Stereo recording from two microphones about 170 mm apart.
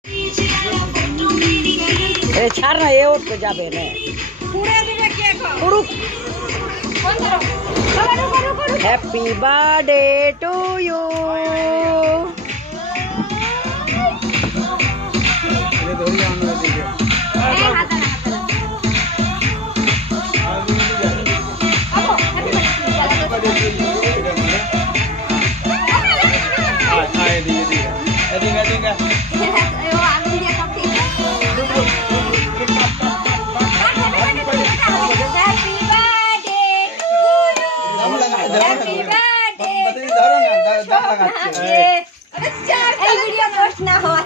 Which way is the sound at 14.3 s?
35° right (ahead or behind).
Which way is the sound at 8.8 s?
35° right (ahead or behind).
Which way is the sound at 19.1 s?
40° right (ahead or behind).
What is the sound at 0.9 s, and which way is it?
Music, 50° right (ahead or behind).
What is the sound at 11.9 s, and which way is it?
Speech, 35° right (ahead or behind).